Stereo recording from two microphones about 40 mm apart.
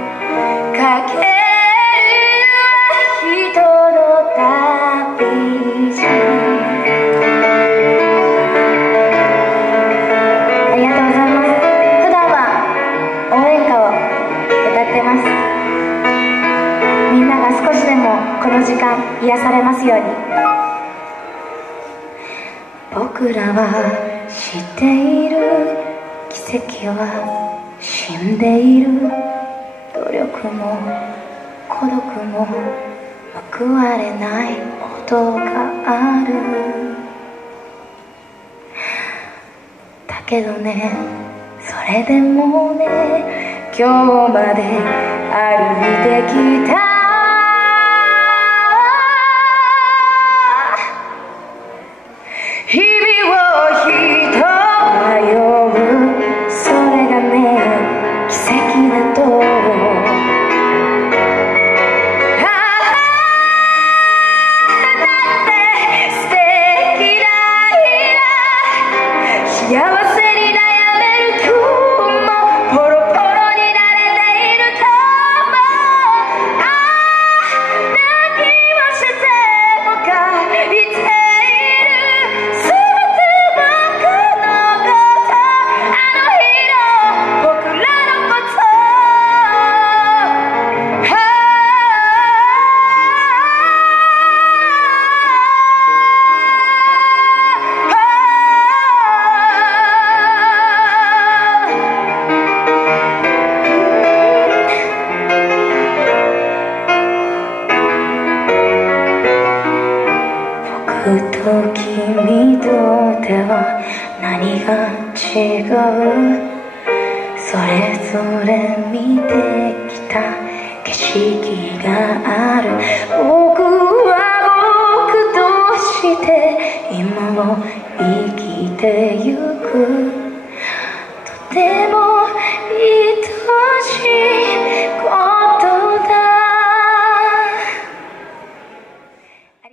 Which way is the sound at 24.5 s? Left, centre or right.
Left.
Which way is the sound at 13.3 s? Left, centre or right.
Left.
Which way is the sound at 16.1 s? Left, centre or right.
Centre.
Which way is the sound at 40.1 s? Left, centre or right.
Left.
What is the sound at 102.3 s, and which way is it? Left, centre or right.
Music, left.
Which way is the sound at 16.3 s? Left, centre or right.
Left.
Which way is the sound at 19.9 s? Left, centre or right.
Left.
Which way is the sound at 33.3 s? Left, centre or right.
Left.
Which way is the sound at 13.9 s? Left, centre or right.
Left.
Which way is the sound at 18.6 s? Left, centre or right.
Left.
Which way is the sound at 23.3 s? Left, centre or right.
Left.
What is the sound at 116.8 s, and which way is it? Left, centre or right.
Music, left.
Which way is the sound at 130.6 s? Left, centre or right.
Left.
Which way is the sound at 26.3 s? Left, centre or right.
Left.